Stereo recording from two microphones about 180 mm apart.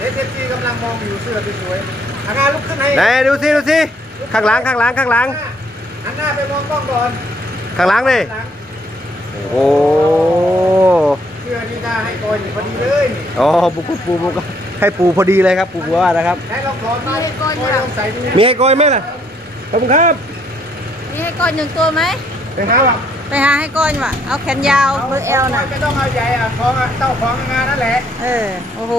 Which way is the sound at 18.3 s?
30° right (ahead or behind).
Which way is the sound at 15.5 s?
Centre (ahead or behind).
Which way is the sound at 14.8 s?
15° right (ahead or behind).